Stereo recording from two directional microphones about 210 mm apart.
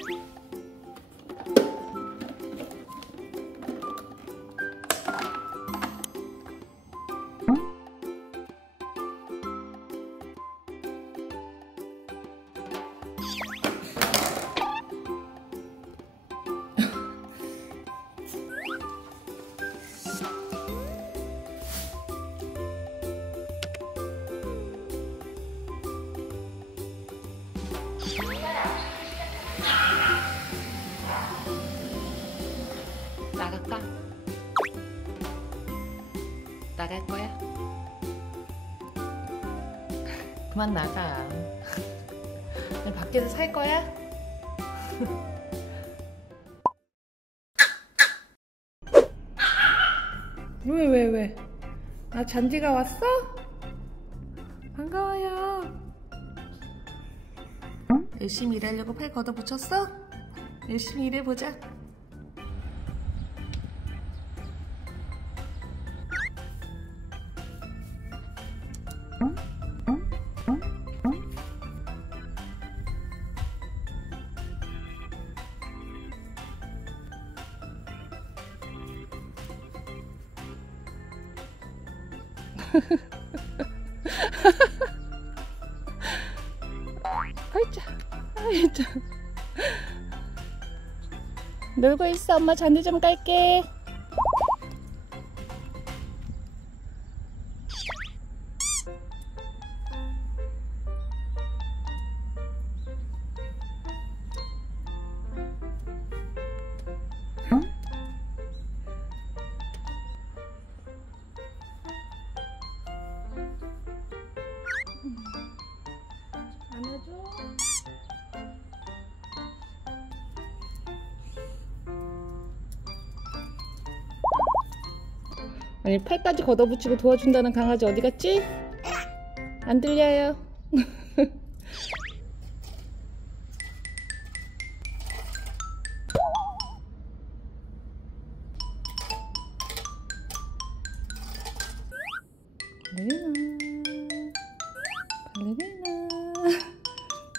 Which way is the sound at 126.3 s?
Centre (ahead or behind).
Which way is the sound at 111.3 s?
Centre (ahead or behind).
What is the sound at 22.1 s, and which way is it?
Music, centre (ahead or behind).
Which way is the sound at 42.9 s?
15° left (ahead or behind).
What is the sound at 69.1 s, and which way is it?
Music, centre (ahead or behind).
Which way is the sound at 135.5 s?
Centre (ahead or behind).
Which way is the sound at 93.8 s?
Centre (ahead or behind).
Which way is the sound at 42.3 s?
15° left (ahead or behind).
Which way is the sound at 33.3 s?
Centre (ahead or behind).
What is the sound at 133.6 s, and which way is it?
Music, 10° right (ahead or behind).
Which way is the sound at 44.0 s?
Centre (ahead or behind).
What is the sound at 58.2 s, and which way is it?
Speech, 10° right (ahead or behind).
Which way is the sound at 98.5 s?
Centre (ahead or behind).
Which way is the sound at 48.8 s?
Centre (ahead or behind).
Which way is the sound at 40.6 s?
15° left (ahead or behind).